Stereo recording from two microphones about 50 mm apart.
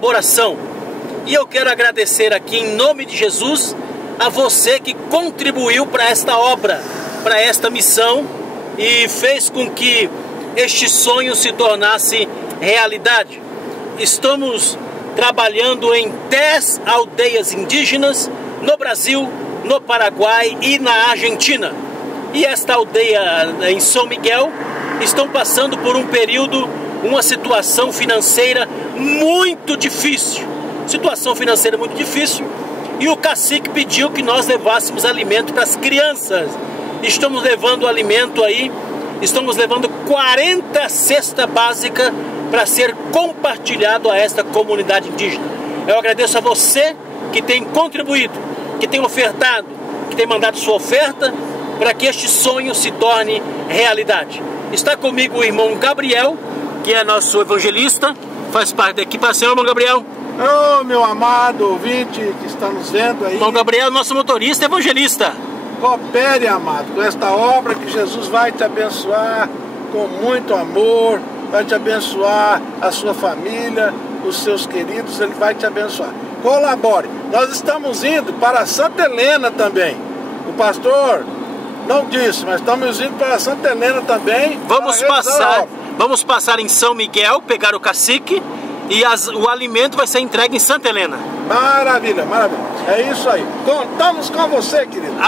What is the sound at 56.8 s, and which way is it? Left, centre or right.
Speech, right.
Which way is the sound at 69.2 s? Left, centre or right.
Centre.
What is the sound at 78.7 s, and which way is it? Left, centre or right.
Speech, centre.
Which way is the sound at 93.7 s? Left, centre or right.
Centre.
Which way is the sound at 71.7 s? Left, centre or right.
Centre.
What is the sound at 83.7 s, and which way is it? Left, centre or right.
Speech, centre.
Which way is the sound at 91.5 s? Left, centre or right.
Centre.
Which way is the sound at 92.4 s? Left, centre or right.
Left.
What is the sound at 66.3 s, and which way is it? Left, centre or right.
Speech, centre.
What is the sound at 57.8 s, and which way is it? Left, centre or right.
Speech, right.